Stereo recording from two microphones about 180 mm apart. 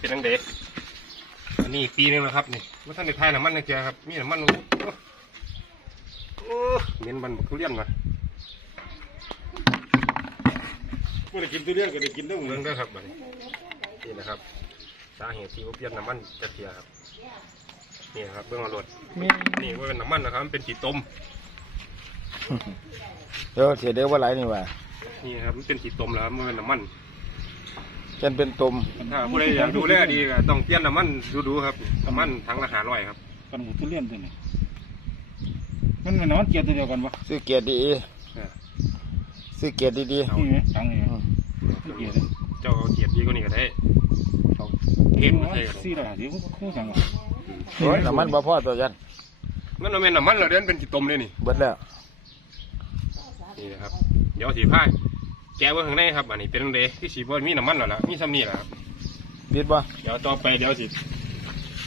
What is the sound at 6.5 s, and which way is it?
Speech, 5° right (ahead or behind).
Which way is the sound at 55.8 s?
30° right (ahead or behind).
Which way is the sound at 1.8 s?
25° right (ahead or behind).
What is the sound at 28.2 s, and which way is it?
Speech, 10° right (ahead or behind).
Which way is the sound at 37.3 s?
10° right (ahead or behind).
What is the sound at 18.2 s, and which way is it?
Speech, 15° right (ahead or behind).